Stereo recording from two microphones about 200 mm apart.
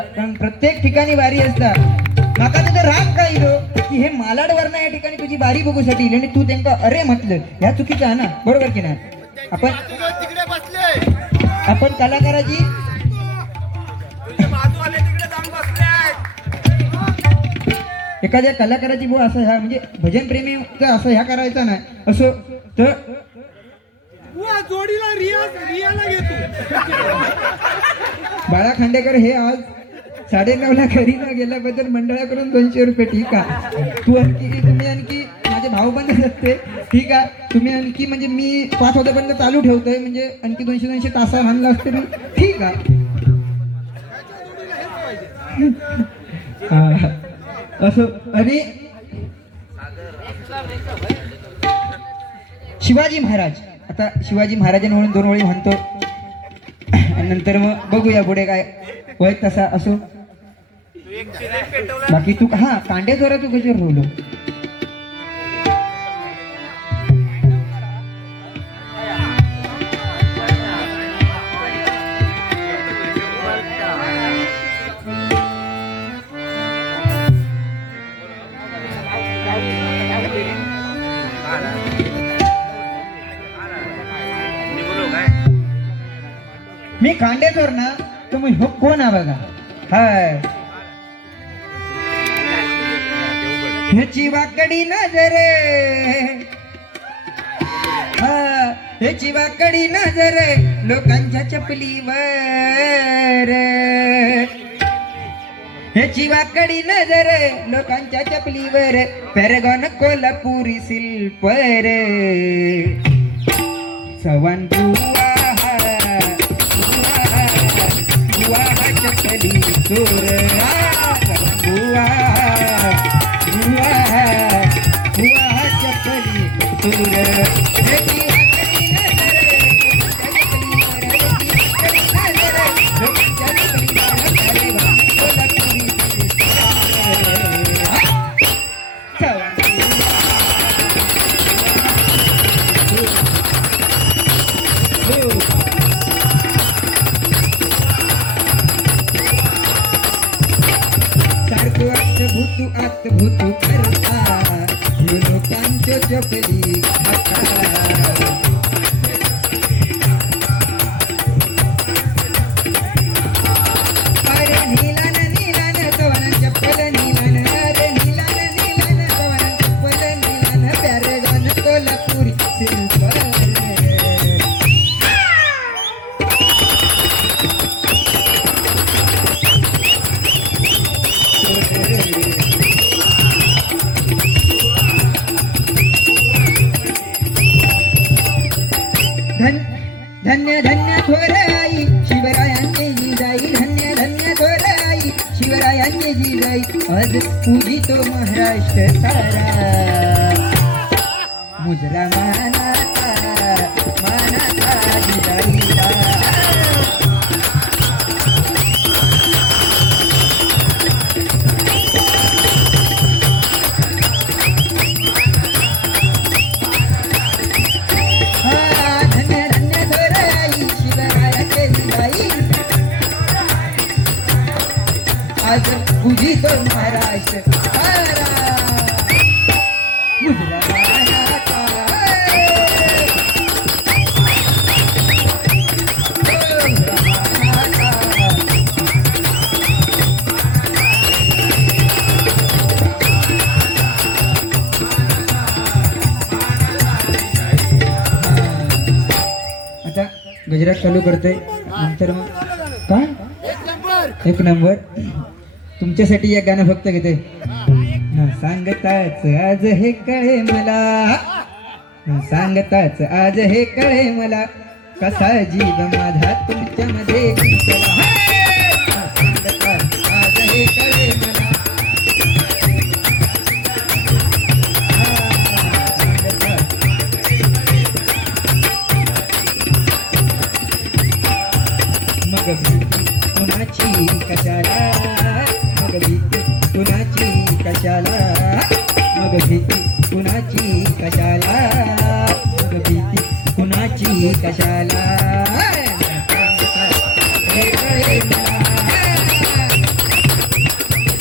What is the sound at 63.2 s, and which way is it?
Music, 60° left (ahead or behind).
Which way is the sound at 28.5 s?
50° left (ahead or behind).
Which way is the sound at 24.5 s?
30° left (ahead or behind).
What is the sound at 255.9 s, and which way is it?
Speech, 55° left (ahead or behind).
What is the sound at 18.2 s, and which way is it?
A man's voice, 60° left (ahead or behind).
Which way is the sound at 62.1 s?
60° left (ahead or behind).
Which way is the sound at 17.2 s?
60° left (ahead or behind).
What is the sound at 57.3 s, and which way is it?
A man's voice, 60° left (ahead or behind).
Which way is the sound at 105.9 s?
65° left (ahead or behind).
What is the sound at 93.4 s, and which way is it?
Speech, 60° left (ahead or behind).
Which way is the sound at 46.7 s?
55° left (ahead or behind).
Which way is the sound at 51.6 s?
60° left (ahead or behind).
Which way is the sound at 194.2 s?
55° left (ahead or behind).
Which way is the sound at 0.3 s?
60° left (ahead or behind).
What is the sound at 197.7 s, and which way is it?
Speech, 55° left (ahead or behind).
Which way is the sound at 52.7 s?
60° left (ahead or behind).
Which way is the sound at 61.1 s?
35° left (ahead or behind).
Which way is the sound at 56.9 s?
60° left (ahead or behind).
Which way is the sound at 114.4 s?
60° left (ahead or behind).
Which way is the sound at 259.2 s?
55° left (ahead or behind).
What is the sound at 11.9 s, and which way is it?
Speech, 60° left (ahead or behind).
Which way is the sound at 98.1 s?
60° left (ahead or behind).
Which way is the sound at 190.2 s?
55° left (ahead or behind).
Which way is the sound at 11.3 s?
60° left (ahead or behind).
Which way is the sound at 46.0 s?
50° left (ahead or behind).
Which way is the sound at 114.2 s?
45° left (ahead or behind).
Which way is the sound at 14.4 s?
30° left (ahead or behind).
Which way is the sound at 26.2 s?
55° left (ahead or behind).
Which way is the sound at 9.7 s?
35° left (ahead or behind).